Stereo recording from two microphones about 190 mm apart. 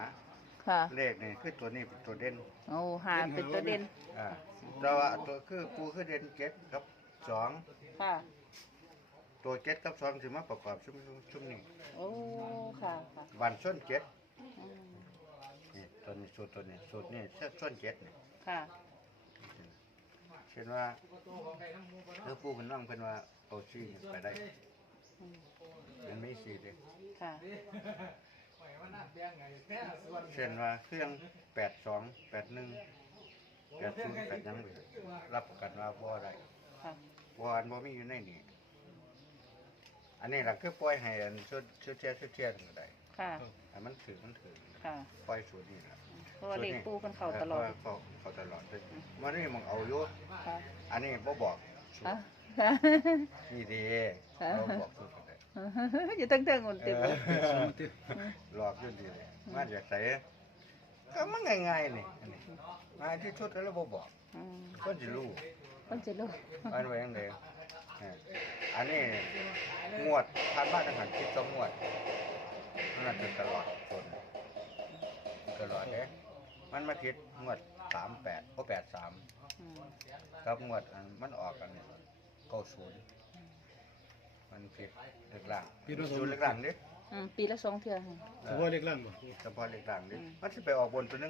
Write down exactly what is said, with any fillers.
ค่ะเลขนี่คือตัวนี้เป็นตัวเด่นโอ้หาเป็นตัวเด่นอ่าแต่ว่าตัวคือปูคือเด่นเจ็ดกับสองค่ะตัวเจ็ดกับสองสิมาประกอบชุ่มชุ่มนี่โอ้ค่ะค่ะบันส้นเจ็ดนี่ตัวนี้สูตรตัวนี้สูตรนี่ส้นเจ็ดนี่ค่ะเช่นว่าเนื้อปูเป็นว่างเป็นว่าโอชีไปได้มันไม่สีเลยค่ะเช่นว่าเครื่องแปดสองแปดหนึ่งแปดศูนย์แปดยังเลยรับประกันว่าบ่ได้บ่อันบ่มีอยู่ในนี้อันนี้แหละคือปล่อยให้อันชุดชุดเชียร์ชุดเชียร์ก็ได้ค่ะแต่มันถือมันถือปล่อยสูตรนี่นะเพราะว่าเด็กปูกันเขาตลอดเขาเขาตลอดเลยมันนี่มึงเอาอยู่อันนี้บ่บอกนี่ดีบ่บอกสูตรกันเลยอยู่ตั้งแต่เงินเต็มหลอกอยู่ดีเลยมาจากไหนก็มันง่ายๆนี่ง่ายที่ชุดแล้วบ่บอกคนจะรู้คนจะรู้อันไว้ยังไงอันนี้งวดพันบ้านอาหารคิดสองงวดมันจะตลอดคนตลอดเลยมันมาคิดงวดสามแปดก็แปดสามกับงวดมันออกกันเก้าศูนย์มันผิดเล็กล่างปีละศูนย์เล็กล่างดิปีละสองเท่าเฉพาะเล็กล่างบ่เฉพาะเล็กล่างดิมันจะไปออกบนตัวนึง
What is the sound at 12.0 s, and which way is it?
Speech, 25° left (ahead or behind).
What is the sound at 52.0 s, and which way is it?
A woman's voice, 20° left (ahead or behind).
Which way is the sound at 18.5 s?
15° left (ahead or behind).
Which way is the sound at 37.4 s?
15° left (ahead or behind).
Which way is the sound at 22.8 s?
20° left (ahead or behind).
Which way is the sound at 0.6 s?
15° left (ahead or behind).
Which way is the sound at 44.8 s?
5° left (ahead or behind).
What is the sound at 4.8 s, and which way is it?
A man's voice, 15° left (ahead or behind).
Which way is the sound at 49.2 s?
15° left (ahead or behind).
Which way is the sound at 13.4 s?
20° left (ahead or behind).